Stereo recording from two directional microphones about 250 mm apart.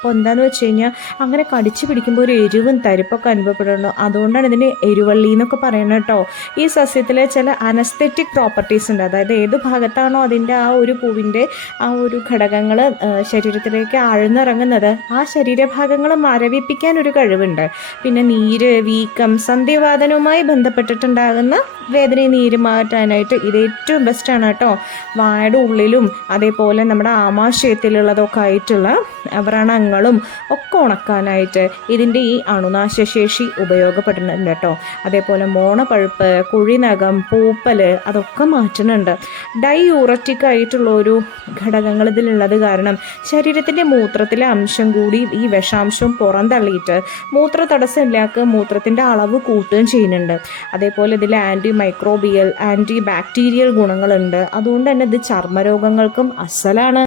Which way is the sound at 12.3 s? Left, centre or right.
Left.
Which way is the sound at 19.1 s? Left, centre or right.
Left.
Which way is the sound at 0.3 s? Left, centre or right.
Left.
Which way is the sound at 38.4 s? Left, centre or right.
Left.